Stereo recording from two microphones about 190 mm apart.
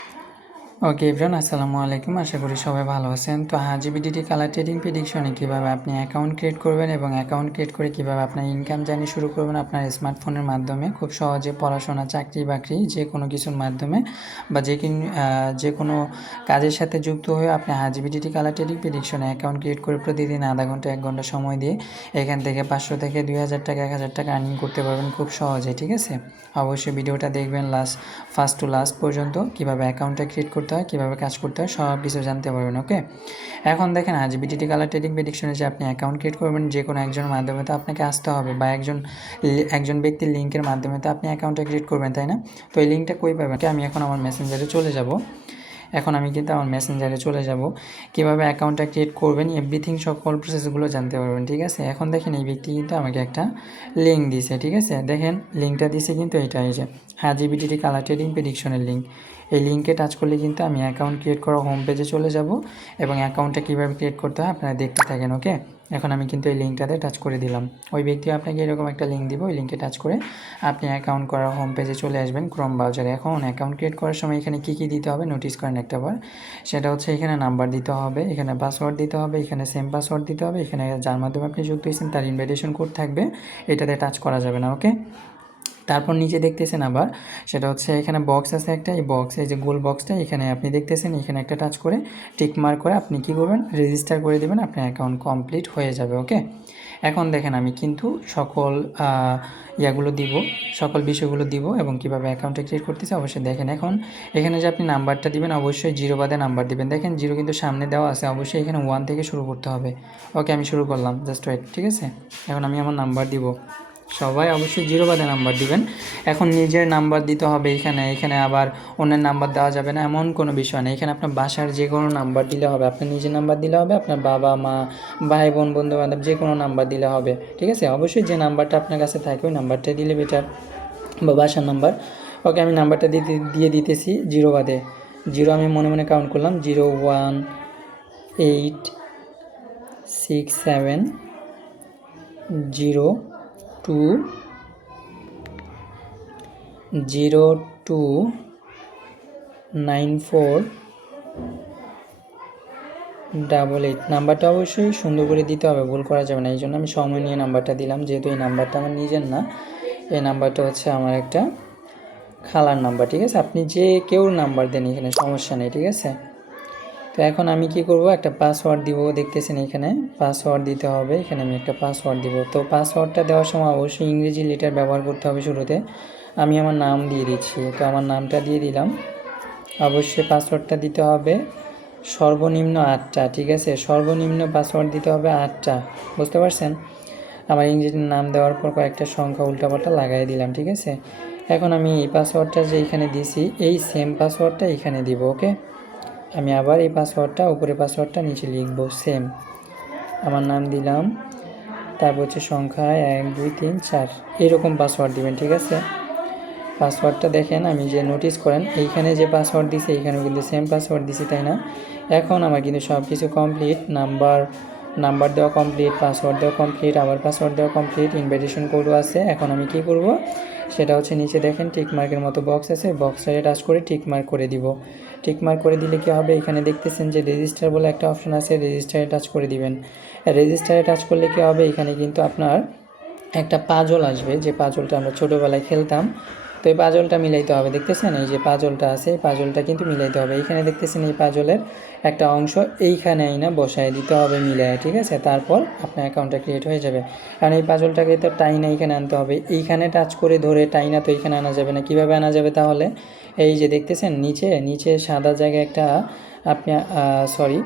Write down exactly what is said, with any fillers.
ওকে everyone, আসসালামু আলাইকুম। আশা করি সবাই ভালো আছেন। তো হাজিবিডিটি কালার ট্রেডিং প্রেডিকশনে কীভাবে আপনি অ্যাকাউন্ট ক্রিয়েট করবেন এবং অ্যাকাউন্ট ক্রিয়েট করে কীভাবে আপনার ইনকাম জার্নি শুরু করবেন আপনার স্মার্টফোনের মাধ্যমে খুব সহজে পড়াশোনা, চাকরি বাকরি যে কোনো কিছুর মাধ্যমে বা যে যে কোনো কাজের সাথে যুক্ত হয়ে আপনি হাজিবিডিটি কালার ট্রেডিং প্রেডিকশনে অ্যাকাউন্ট ক্রিয়েট করে প্রতিদিন আধা ঘন্টা এক ঘন্টা সময় দিয়ে এখান থেকে পাঁচশো থেকে দুই হাজার টাকা এক হাজার টাকা আর্নিং করতে পারবেন খুব সহজে। ঠিক আছে, অবশ্যই ভিডিওটা দেখবেন লাস্ট ফার্স্ট টু লাস্ট পর্যন্ত, কীভাবে অ্যাকাউন্টটা ক্রিয়েট করতে হয়, কীভাবে কাজ করতে হয়, সব কিছু জানতে পারবেন। ওকে, এখন দেখেন হাজিবিডিটি কালার ট্রেডিং প্রেডিকশনে যে আপনি অ্যাকাউন্ট ক্রিয়েট করবেন যে কোনো একজনের মাধ্যমে তো আপনাকে আসতে হবে, বা একজন একজন ব্যক্তির লিঙ্কের মাধ্যমে তো আপনি অ্যাকাউন্টটা ক্রিয়েট করবেন, তাই না? তো এই লিঙ্কটা কই পাবেন? আমি এখন আমার মেসেঞ্জারে চলে যাব। এখন আমি কিন্তু আমার মেসেঞ্জারে চলে যাব, কীভাবে অ্যাকাউন্টটা ক্রিয়েট করবেন এভরিথিং সকল প্রসেসগুলো জানতে পারবেন। ঠিক আছে, এখন দেখেন এই ব্যক্তি কিন্তু আমাকে একটা লিঙ্ক দিয়েছে। ঠিক আছে, দেখেন লিঙ্কটা দিয়েছে কিন্তু এটা এই যে হাজিবিডিটি কালার ট্রেডিং প্রেডিকশনের লিঙ্ক। এই লিঙ্কে টাচ করলে কিন্তু আমি অ্যাকাউন্ট ক্রিয়েট করা হোম পেজে চলে যাব এবং অ্যাকাউন্টটা কীভাবে ক্রিয়েট করতে হয় আপনারা দেখতে থাকেন। ওকে, এখন আমি কিন্তু এই লিঙ্কটাতে টাচ করে দিলাম। ওই ব্যক্তি আপনাকে এরকম একটা লিঙ্ক দিব, ওই লিঙ্কে টাচ করে আপনি অ্যাকাউন্ট করার হোম পেজে চলে আসবেন ক্রোম ব্রাউজারে। এখন অ্যাকাউন্ট ক্রিয়েট করার সময় এখানে কী কী দিতে হবে নোটিস করেন একটা বার। সেটা হচ্ছে এখানে নাম্বার দিতে হবে, এখানে পাসওয়ার্ড দিতে হবে, এখানে সেম পাসওয়ার্ড দিতে হবে, এখানে যার মাধ্যমে আপনি যুক্ত হয়েছেন তার ইনভাইটেশন কোড থাকবে, এটাতে টাচ করা যাবে না। ওকে, তারপর নিচে দেখতেছেন আবার সেটা হচ্ছে এখানে বক্স আছে একটা, এই বক্স এই যে গোল বক্সটা এখানে আপনি দেখতেছেন, এখানে একটা টাচ করে টিক মার্ক করে আপনি কী করবেন রেজিস্টার করে দেবেন, আপনার অ্যাকাউন্ট কমপ্লিট হয়ে যাবে। ওকে, এখন দেখেন আমি কিন্তু সকল ইয়াগুলো দিব, সকল বিষয়গুলো দিব এবং কীভাবে অ্যাকাউন্টটা ক্রিয়েট করতেছে অবশ্যই দেখেন। এখন এখানে যে আপনি নাম্বারটা দিবেন অবশ্যই জিরো বাদে নাম্বার দিবেন। দেখেন জিরো কিন্তু সামনে দেওয়া আছে, অবশ্যই এখানে ওয়ান থেকে শুরু করতে হবে। ওকে, আমি শুরু করলাম, জাস্ট ওয়েট। ঠিক আছে, এখন আমি আমার নাম্বার দিব, সবাই অবশ্যই জিরো বাদে নাম্বার দিবেন। এখন নিজের নাম্বার দিতে হবে এখানে, এখানে আবার অন্যের নাম্বার দেওয়া যাবে না এমন কোনো বিষয় নেই। এখানে আপনার বাসার যে কোনো নাম্বার দিলে হবে, আপনার নিজের নাম্বার দিলে হবে, আপনার বাবা মা ভাই বোন বন্ধু বান্ধব যে কোনো নাম্বার দিলে হবে। ঠিক আছে, অবশ্যই যে নাম্বারটা আপনার কাছে থাকে ওই নাম্বারটা দিলে বেটার, বা বাসার নাম্বার। ওকে, আমি নাম্বারটা দিতে দিয়ে দিতেছি জিরো বাদে। জিরো আমি মনে মনে কাউন্ট করলাম, zero one eight six seven zero two zero two nine four double eight. নাম্বারটা অবশ্যই সুন্দর করে দিতে হবে, ভুল করা যাবে না। এই জন্য আমি সময় নিয়ে নাম্বারটা দিলাম, যেহেতু এই নাম্বারটা আমার নিজের না, এই নাম্বারটা হচ্ছে আমার একটা খালার নাম্বার। ঠিক আছে, আপনি যে কেউ নাম্বার দেন এখানে সমস্যা নেই। ঠিক আছে, তো এখন আমি কি করব, একটা পাসওয়ার্ড দিব, দেখতেছেন এখানে পাসওয়ার্ড দিতে হবে, এখানে আমি একটা পাসওয়ার্ড দিব। তো পাসওয়ার্ডটা দেওয়ার সময় অবশ্যই ইংরেজি লেটার ব্যবহার করতে হবে শুরুতে। আমি আমার নাম দিয়ে দিচ্ছি, তো আমার নামটা দিয়ে দিলাম। অবশ্যই পাসওয়ার্ডটা দিতে হবে সর্বনিম্ন আটটা। ঠিক আছে, সর্বনিম্ন পাসওয়ার্ড দিতে হবে আটটা, বুঝতে পারছেন? আমার ইংরেজি নাম দেওয়ার পর কয়েকটা সংখ্যা উল্টাপাল্টা লাগাই দিলাম। ঠিক আছে, এখন আমি এই পাসওয়ার্ডটা যে এখানে দিছি এই সেম পাসওয়ার্ডটা এখানে দিব। ওকে, আমি আবার এই পাসওয়ার্ডটা উপরে পাসওয়ার্ডটা নিচে লিখব সেম, আমার নাম দিলাম, তারপর হচ্ছে সংখ্যা এক দুই তিন চার, এরকম পাসওয়ার্ড দিবেন। ঠিক আছে, পাসওয়ার্ডটা দেখেন আমি যে নোটিস করেন এইখানে যে পাসওয়ার্ড দিছি এইখানেও কিন্তু সেম পাসওয়ার্ড দিছি, তাই না? এখন আমার কিন্তু সব কিছু কমপ্লিট, নাম্বার নাম্বার দেওয়া কমপ্লিট, পাসওয়ার্ড দেওয়া কমপ্লিট, আবার পাসওয়ার্ড দেওয়া কমপ্লিট, ইনভাইটেশন কোডও আছে। এখন আমি কি করব সেটা হচ্ছে নিচে দেখেন টিক মার্কের মতো বক্স আছে, বক্সটাতে টাচ করে টিক মার্ক করে দিব। টিক মার্ক করে দিলে কী হবে, এখানে দেখতেছেন যে রেজিস্টার বলে একটা অপশন আছে, রেজিস্টারে টাচ করে দিবেন। রেজিস্টারে টাচ করলে কী হবে, এখানে কিন্তু আপনার একটা পাজল আসবে, যে পাজলটা আমরা ছোটোবেলায় খেলতাম। তো এই পাজলটা মিলাইতে হবে, দেখতেছেন এই যে পাজলটা আছে, এই পাজলটা কিন্তু মিলাইতে হবে। এইখানে দেখতেছেন এই পাজলের একটা অংশ এইখানে আইনা বসায় দিতে হবে মিলায়। ঠিক আছে, তারপর আপনার অ্যাকাউন্টটা ক্রিয়েট হয়ে যাবে। কারণ এই পাজলটাকে তো টাইনা এইখানে আনতে হবে, এইখানে টাচ করে ধরে টাইনা তো এইখানে আনা যাবে না। কীভাবে আনা যাবে তাহলে, এই যে দেখতেছেন নিচে নিচে সাদা জায়গায় একটা আপনি সরি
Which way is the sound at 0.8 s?
5° right (ahead or behind).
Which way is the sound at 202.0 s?
10° right (ahead or behind).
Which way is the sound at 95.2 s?
Centre (ahead or behind).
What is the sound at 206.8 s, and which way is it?
Speech, 5° right (ahead or behind).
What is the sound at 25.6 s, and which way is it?
Speech, centre (ahead or behind).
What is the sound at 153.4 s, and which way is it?
Speech, 5° right (ahead or behind).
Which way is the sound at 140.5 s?
5° right (ahead or behind).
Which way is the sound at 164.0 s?
5° right (ahead or behind).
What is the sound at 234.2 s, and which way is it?
Speech, 10° right (ahead or behind).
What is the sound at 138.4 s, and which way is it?
Speech, 5° right (ahead or behind).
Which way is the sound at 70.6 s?
5° right (ahead or behind).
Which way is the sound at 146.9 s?
5° right (ahead or behind).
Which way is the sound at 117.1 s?
Centre (ahead or behind).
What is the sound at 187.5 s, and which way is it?
Speech, 10° right (ahead or behind).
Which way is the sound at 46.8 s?
5° right (ahead or behind).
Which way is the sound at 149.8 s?
5° right (ahead or behind).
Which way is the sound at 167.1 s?
5° right (ahead or behind).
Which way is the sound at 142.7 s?
5° right (ahead or behind).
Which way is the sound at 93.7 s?
10° right (ahead or behind).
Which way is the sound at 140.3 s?
10° right (ahead or behind).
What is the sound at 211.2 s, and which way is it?
Speech, 10° right (ahead or behind).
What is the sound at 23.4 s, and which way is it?
Speech, centre (ahead or behind).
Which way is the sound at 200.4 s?
10° right (ahead or behind).